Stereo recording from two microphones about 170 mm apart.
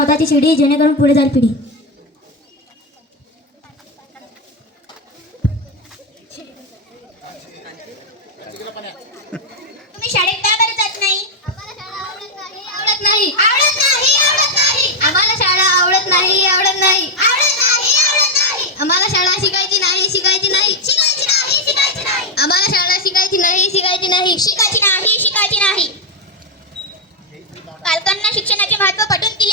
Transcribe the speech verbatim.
स्वतःची शिडी जेणेकरून पुढे जाईल पिढी. तुम्ही शाळेत का बरं जात नाही? आम्हाला शाळा आवडत नाही आवडत नाही आवडत नाही आवडत नाही आम्हाला शाळा आवडत नाही आवडत नाही आवडत नाही आवडत नाही आम्हाला शाळा शिकायची नाही शिकायची नाही शिकायची नाही शिकायची नाही आम्हाला शाळा शिकायची नाही शिकायची नाही शिकायची नाही शिकायची नाही. पालकांना शिक्षणाचे महत्त्व पटवून दिले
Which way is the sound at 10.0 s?
65° left (ahead or behind).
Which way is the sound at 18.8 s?
70° left (ahead or behind).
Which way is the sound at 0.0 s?
60° left (ahead or behind).